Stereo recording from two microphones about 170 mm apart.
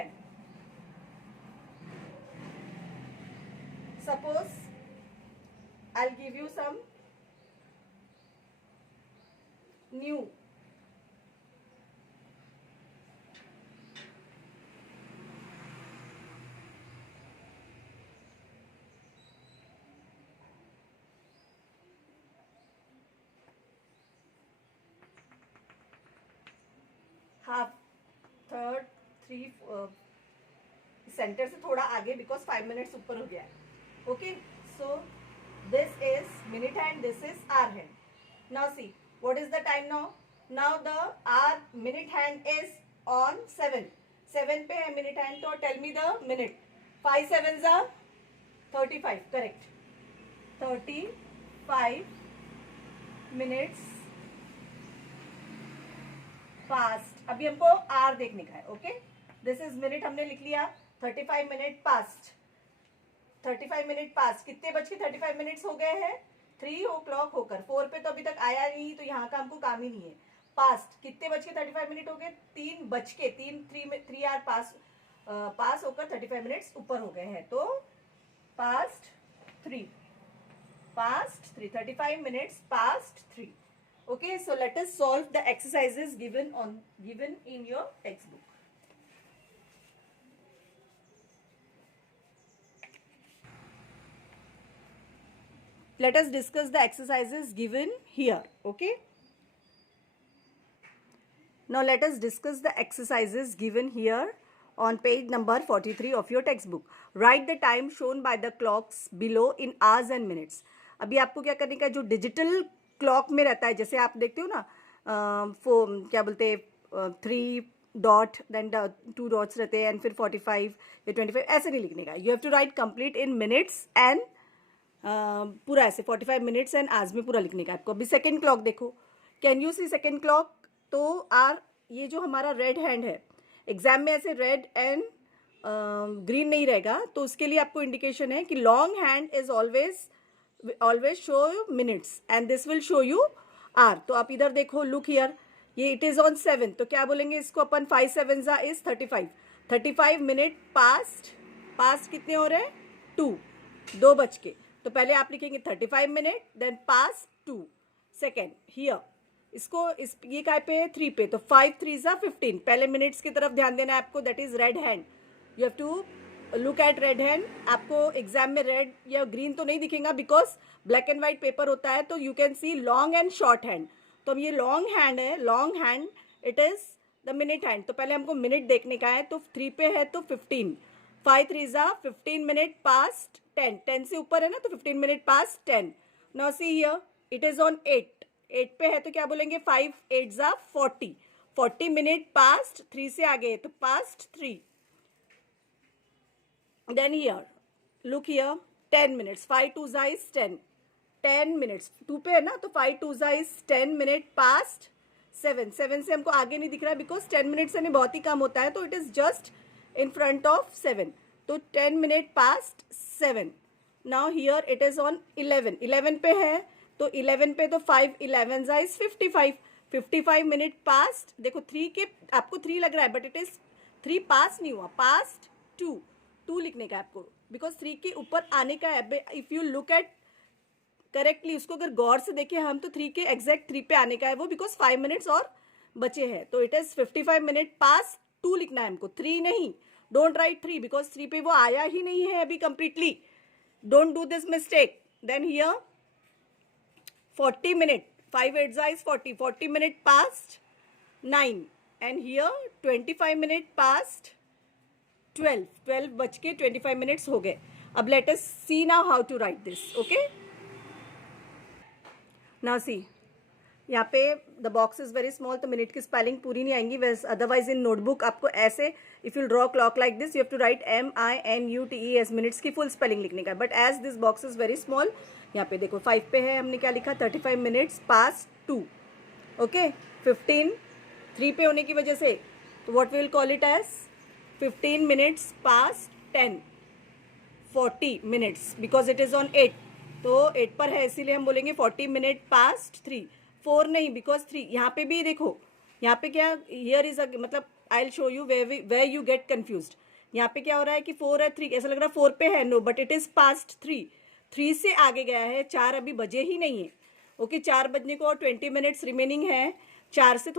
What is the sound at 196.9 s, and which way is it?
A woman's voice, 35° left (ahead or behind).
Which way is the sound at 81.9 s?
10° left (ahead or behind).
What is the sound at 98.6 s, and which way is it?
Speech, 45° left (ahead or behind).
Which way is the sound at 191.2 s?
35° left (ahead or behind).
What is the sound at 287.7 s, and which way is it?
A woman's voice, 40° left (ahead or behind).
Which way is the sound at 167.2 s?
30° left (ahead or behind).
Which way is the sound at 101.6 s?
20° left (ahead or behind).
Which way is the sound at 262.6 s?
10° left (ahead or behind).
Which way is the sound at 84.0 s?
25° left (ahead or behind).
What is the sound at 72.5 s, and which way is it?
A woman's voice, 20° left (ahead or behind).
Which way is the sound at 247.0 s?
45° left (ahead or behind).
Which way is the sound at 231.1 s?
35° left (ahead or behind).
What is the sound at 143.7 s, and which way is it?
A woman's voice, 30° left (ahead or behind).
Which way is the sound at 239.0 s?
30° left (ahead or behind).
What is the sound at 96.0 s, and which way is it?
A woman's voice, 30° left (ahead or behind).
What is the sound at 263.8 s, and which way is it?
A woman's voice, 15° left (ahead or behind).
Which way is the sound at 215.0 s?
30° left (ahead or behind).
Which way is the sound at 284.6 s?
40° left (ahead or behind).